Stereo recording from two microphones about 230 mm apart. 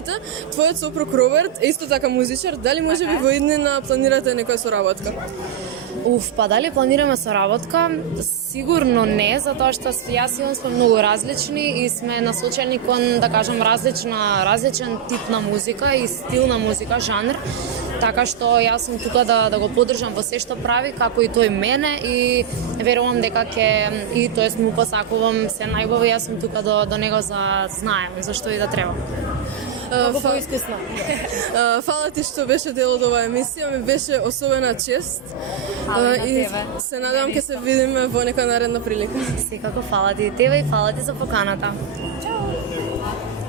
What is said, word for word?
Tvoj suprug Robert, isto така музичар, дали може би во иднина планирате некоја соработка? Уф, па дали планираме соработка? Сигурно не, затоа што јас и он сме многу различни и сме насочени кон, да кажам, различна, различен тип на музика и стил на музика, жанр. Така што јас сум тука да, да го поддржам во се што прави, како и тој мене, и верувам дека ќе, и тоест му посакувам се најубаво, јас сум тука до, до него за знаем, за што и да треба. Много поискусно. Фала ти што беше дел од оваа емисија, ми беше особена чест. Фала на тебе. Се надевам ќе се видиме во нека наредна прилика. Секако фала ти и тебе и фала ти за поканата. Чао!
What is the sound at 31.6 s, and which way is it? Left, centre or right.
Speech, right.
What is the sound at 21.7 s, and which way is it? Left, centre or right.
Speech, right.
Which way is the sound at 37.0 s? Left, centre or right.
Right.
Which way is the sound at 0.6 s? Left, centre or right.
Right.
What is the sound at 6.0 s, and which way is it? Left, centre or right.
A woman's voice, right.